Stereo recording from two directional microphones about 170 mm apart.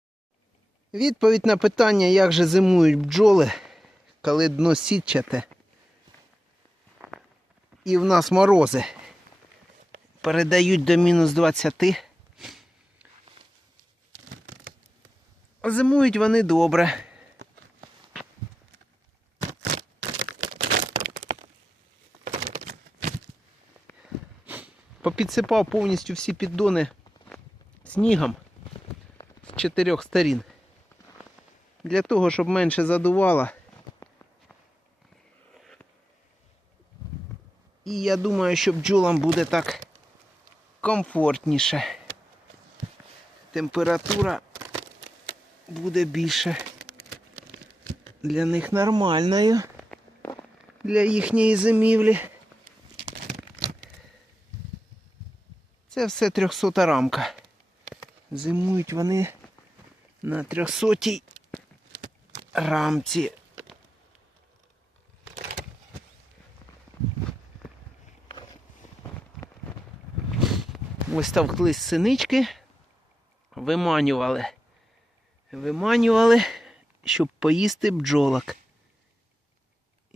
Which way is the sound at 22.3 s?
55° right (ahead or behind).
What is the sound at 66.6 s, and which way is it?
Walk, 20° left (ahead or behind).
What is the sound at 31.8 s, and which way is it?
Speech, 5° left (ahead or behind).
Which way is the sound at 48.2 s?
Centre (ahead or behind).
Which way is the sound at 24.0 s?
10° right (ahead or behind).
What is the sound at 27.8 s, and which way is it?
Speech, 5° left (ahead or behind).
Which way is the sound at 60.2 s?
10° right (ahead or behind).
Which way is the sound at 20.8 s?
40° right (ahead or behind).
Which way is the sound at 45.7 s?
Centre (ahead or behind).